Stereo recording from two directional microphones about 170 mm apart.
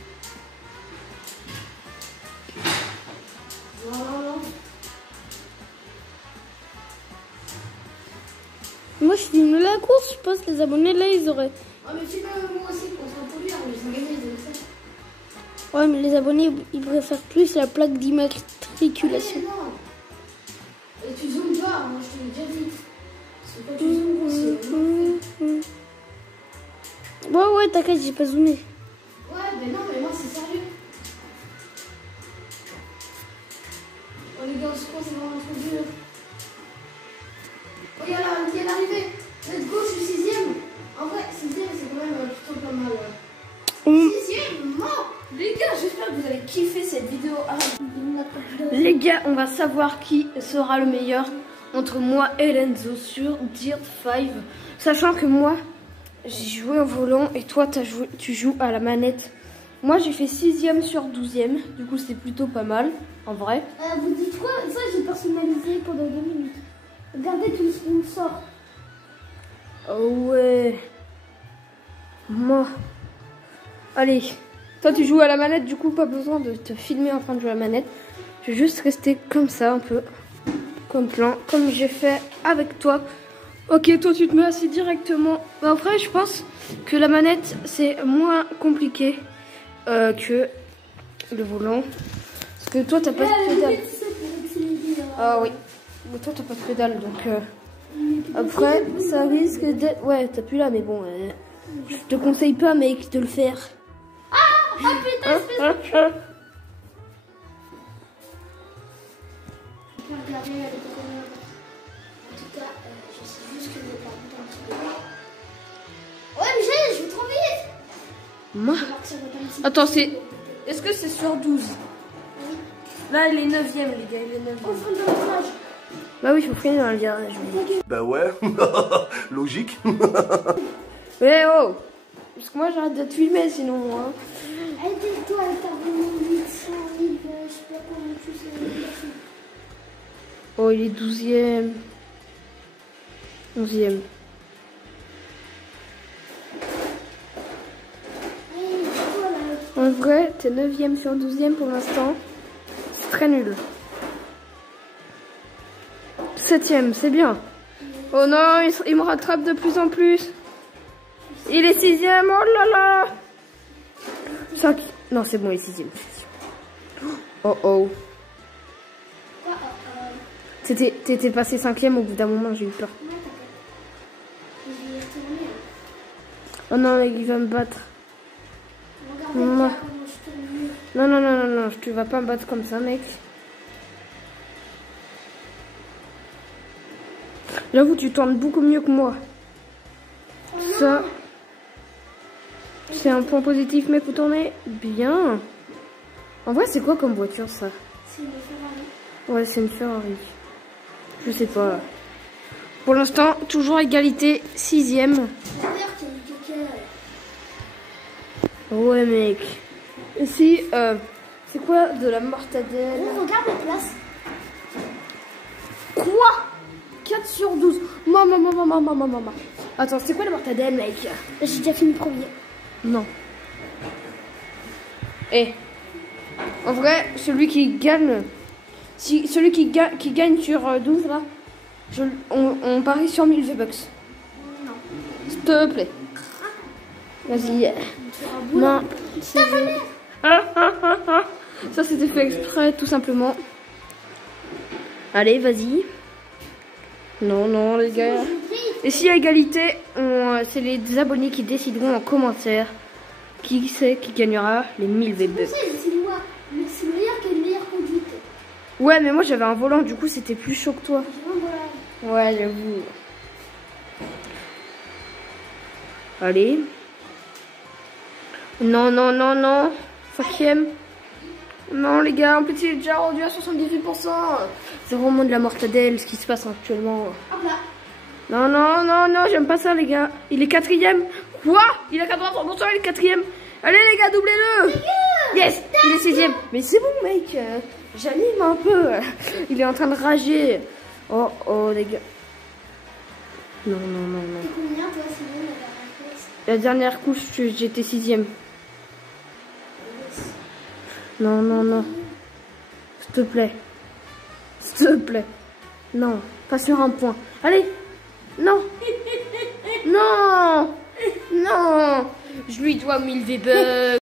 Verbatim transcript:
Moi je filme la course, je pense que les abonnés là ils auraient. Ah mais c'est même moi aussi pour s'introduire, mais ils ont gagné de ça. Ouais mais les abonnés ils préfèrent plus la plaque d'immatriculation. Ah, non. Et tu zoomes pas, moi je te l'ai déjà dit. C'est pas tu zoomes, c'est mmh, mmh. Ouais ouais t'inquiète, j'ai pas zoomé. Ouais mais non mais moi c'est sérieux. Oh les gars, je pense que c'est vraiment trop dur. Oh, il y a l'arrivée. Let's go, je suis sixième. En vrai, sixième, c'est quand même plutôt pas mal. Mm. Sixième, mort. Les gars, j'espère que vous avez kiffé cette vidéo. Ah, les gars, on va savoir qui sera le meilleur entre moi et Lenzo sur Dirt cinq. Sachant que moi, j'ai joué au volant et toi, as joué, tu joues à la manette. Moi, j'ai fait sixième sur douzième. Du coup, c'est plutôt pas mal, en vrai. Euh, vous dites quoi? Ça, j'ai personnalisé pendant deux minutes. Regardez tout ce qui me sort. Oh ouais. Moi. Allez. Toi tu joues à la manette, du coup pas besoin de te filmer en train de jouer à la manette. Je vais juste rester comme ça un peu. Comme plan. Comme j'ai fait avec toi. Ok, toi tu te mets assis directement. Après je pense que la manette c'est moins compliqué euh, que le volant. Parce que toi t'as pas de pédale. Ah oui. Mais toi t'as pas de pédale donc euh, après ça risque d'être... Ouais t'as plus là mais bon euh, je te conseille pas mec de le faire. Ah, ah putain espèce de cul. Je peux regarder les combien. En tout cas euh, je sais juste que je vais pas longtemps. Ouais mais j'ai, je vais trop vite. Moi attends c'est... Est-ce que c'est sur douze? Oui. Là il est neuvième les gars, il est neuvième. Au fond de la plage. Bah oui, il faut freiner dans le virage. Bah ouais, logique. Mais oh, parce que moi j'arrête de te filmer sinon. Hein. Aide-toi, t'as vraiment huit cents mille, je sais pas comment tu sais. Oh, il est douzième. onzième. En vrai, t'es neuvième sur douzième pour l'instant. C'est très nul. septième, c'est bien. Oh non, il, il me rattrape de plus en plus. Il est sixième, oh là là. Só que... Non, c'est bon ici, c'est bon. Oh oh. Quoi, oh, oh. T'étais, t'étais passé cinquième, au bout d'un moment, j'ai eu peur. Ouais, t'inquiète. Je vais y retourner. Oh non, il va me battre. Regardez non. Comment je tourne. Non, non, non, non, non, tu vas pas me battre comme ça, mec. J'avoue, tu tournes beaucoup mieux que moi. Oh ça, c'est un point positif, mec, vous tournez bien. En vrai, c'est quoi comme voiture, ça? C'est une Ferrari. Ouais, c'est une Ferrari. Je sais pas. Pour l'instant, toujours égalité, sixième. Ouais, mec. Ici, euh, c'est quoi de la mortadelle? Oh, regarde les places. Quoi? quatre sur douze. Maman, maman, maman, maman, maman. Attends, c'est quoi la mortadelle, mec? J'ai déjà fini premier. Non. Eh. En vrai, celui qui gagne, si celui qui, ga qui gagne sur douze, là, je, on, on parie sur mille V-Bucks. Non. S'il te plaît. Vas-y. Non. Ah, ah, ah, ah. Ça, c'était fait exprès, tout simplement. Allez, vas-y. Non, non, les gars. Et si à égalité, c'est les abonnés qui décideront en commentaire qui c'est qui gagnera les mille V-Bucks. C'est moi, mais c'est meilleur que le meilleur conduite. Ouais, mais moi j'avais un volant, du coup c'était plus chaud que toi. Ouais, j'avoue. Allez. Non, non, non, non. Cinquième. Non, les gars, en plus il est déjà rendu à soixante-dix-huit pour cent. C'est vraiment de la mortadelle ce qui se passe actuellement. Non, non, non, non, j'aime pas ça, les gars. Il est quatrième. Quoi? Il a quatre-vingt-trois pour cent, il est quatrième. Allez, les gars, doublez-le. Yes, il est sixième. Mais c'est bon, mec. Euh, J'anime un peu. Il est en train de rager. Oh, oh, les gars. Non, non, non, non. T'es combien, toi, sinon, la dernière course? La dernière course, j'étais sixième. Non, non, non. S'il te plaît. S'il te plaît. Non, pas sur un point. Allez. Non. Non. Non. Je lui dois mille V-Bucks.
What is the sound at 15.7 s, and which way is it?
A woman's voice, 10° left (ahead or behind).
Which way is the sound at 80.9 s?
30° left (ahead or behind).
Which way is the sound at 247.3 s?
Centre (ahead or behind).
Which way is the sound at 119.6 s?
5° left (ahead or behind).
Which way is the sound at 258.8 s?
10° left (ahead or behind).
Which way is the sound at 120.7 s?
5° left (ahead or behind).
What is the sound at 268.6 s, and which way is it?
Speech, 5° left (ahead or behind).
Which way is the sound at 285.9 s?
15° left (ahead or behind).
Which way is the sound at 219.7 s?
20° left (ahead or behind).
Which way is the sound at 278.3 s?
10° left (ahead or behind).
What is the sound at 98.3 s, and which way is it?
A woman's voice, 5° left (ahead or behind).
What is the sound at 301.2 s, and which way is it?
A woman's voice, 10° left (ahead or behind).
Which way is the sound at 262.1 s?
20° left (ahead or behind).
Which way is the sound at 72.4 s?
15° left (ahead or behind).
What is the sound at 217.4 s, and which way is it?
Speech, 30° left (ahead or behind).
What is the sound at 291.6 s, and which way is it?
Speech, 10° left (ahead or behind).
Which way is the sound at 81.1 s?
10° left (ahead or behind).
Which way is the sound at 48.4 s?
10° left (ahead or behind).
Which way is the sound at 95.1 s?
Centre (ahead or behind).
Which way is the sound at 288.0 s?
10° right (ahead or behind).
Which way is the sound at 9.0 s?
10° left (ahead or behind).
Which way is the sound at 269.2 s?
5° left (ahead or behind).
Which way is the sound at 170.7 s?
15° left (ahead or behind).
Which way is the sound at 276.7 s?
15° right (ahead or behind).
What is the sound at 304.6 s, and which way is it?
A woman's voice, 15° left (ahead or behind).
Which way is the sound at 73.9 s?
10° left (ahead or behind).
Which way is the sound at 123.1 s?
15° left (ahead or behind).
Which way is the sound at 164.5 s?
10° left (ahead or behind).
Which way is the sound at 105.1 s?
10° left (ahead or behind).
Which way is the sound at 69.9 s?
10° left (ahead or behind).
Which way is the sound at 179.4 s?
15° left (ahead or behind).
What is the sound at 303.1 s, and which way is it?
A woman's voice, 15° left (ahead or behind).